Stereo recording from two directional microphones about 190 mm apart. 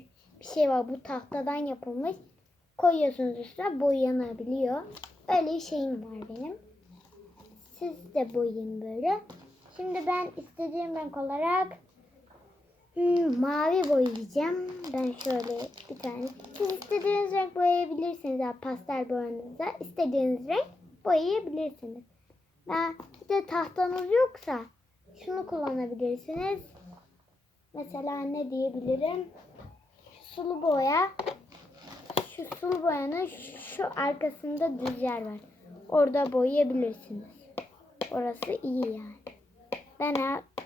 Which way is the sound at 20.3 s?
Centre (ahead or behind).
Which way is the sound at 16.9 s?
5° left (ahead or behind).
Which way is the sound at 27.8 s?
15° left (ahead or behind).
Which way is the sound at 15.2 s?
20° right (ahead or behind).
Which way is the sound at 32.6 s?
15° left (ahead or behind).